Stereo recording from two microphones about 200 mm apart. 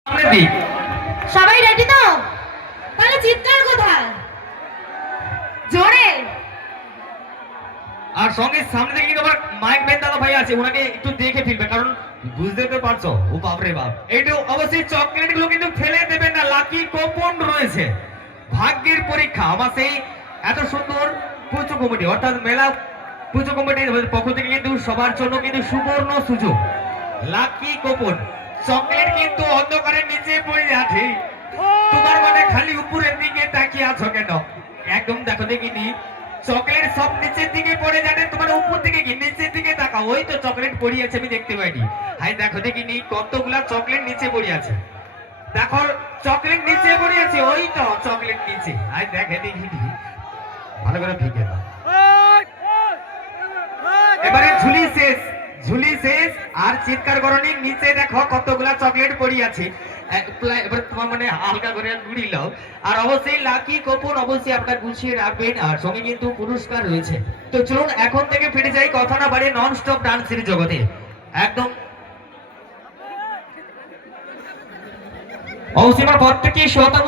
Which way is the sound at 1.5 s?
10° left (ahead or behind).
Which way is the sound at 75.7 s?
30° right (ahead or behind).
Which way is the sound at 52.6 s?
45° left (ahead or behind).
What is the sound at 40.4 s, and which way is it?
Speech, 10° right (ahead or behind).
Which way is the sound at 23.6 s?
10° right (ahead or behind).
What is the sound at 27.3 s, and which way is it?
A man's voice, 15° right (ahead or behind).